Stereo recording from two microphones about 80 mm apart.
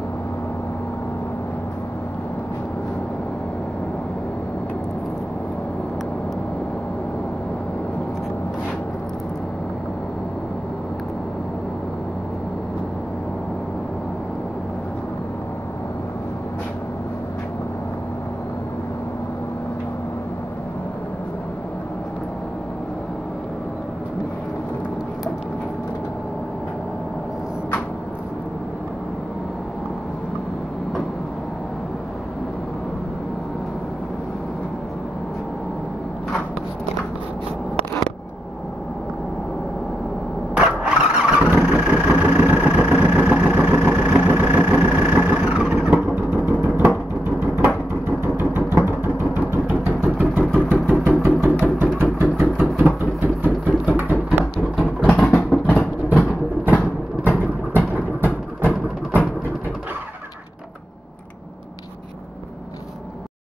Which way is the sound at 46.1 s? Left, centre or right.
Right.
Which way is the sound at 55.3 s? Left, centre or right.
Centre.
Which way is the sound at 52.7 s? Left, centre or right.
Centre.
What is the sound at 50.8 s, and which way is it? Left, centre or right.
Vehicle, centre.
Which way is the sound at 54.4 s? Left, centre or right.
Centre.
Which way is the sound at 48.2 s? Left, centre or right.
Right.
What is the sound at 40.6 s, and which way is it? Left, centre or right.
Vehicle, centre.